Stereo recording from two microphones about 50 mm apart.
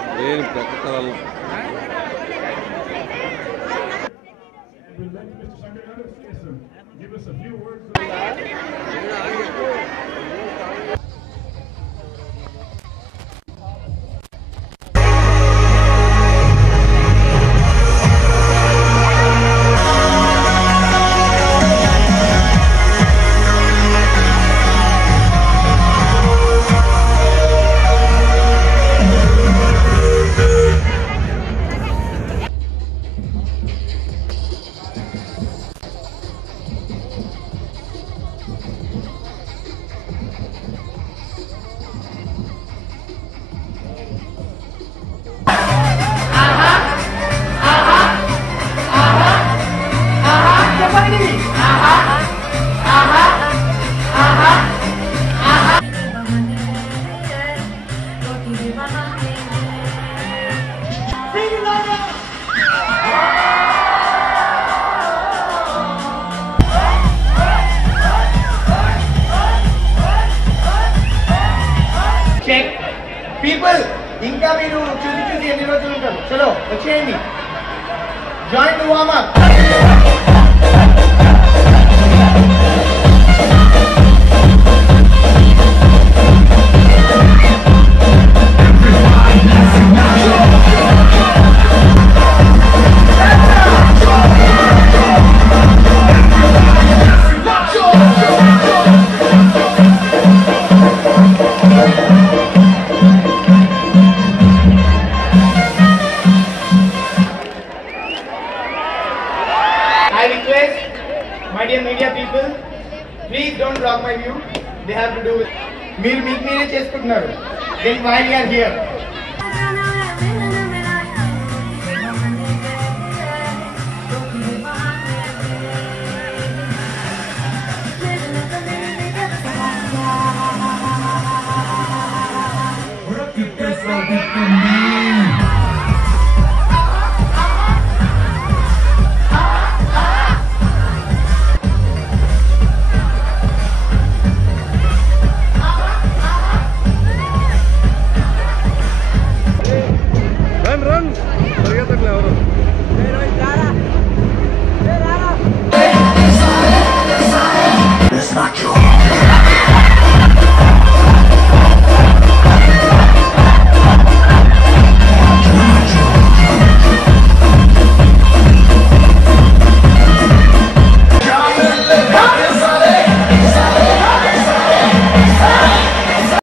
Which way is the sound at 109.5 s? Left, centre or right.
Centre.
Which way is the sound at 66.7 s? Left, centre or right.
Centre.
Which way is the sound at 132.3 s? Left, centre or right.
Centre.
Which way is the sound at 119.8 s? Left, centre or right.
Centre.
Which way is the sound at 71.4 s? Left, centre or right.
Centre.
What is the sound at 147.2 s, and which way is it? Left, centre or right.
Music, left.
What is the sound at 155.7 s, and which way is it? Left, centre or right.
Music, centre.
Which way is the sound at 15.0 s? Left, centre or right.
Centre.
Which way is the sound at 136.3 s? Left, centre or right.
Left.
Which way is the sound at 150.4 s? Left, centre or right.
Centre.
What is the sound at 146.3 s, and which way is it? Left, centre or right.
Music, centre.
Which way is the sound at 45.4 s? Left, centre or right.
Centre.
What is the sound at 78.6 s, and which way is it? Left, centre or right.
A man's voice, centre.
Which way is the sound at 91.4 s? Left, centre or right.
Centre.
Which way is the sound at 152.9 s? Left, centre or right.
Centre.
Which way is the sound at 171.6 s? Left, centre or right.
Centre.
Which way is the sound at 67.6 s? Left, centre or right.
Centre.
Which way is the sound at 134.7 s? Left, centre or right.
Centre.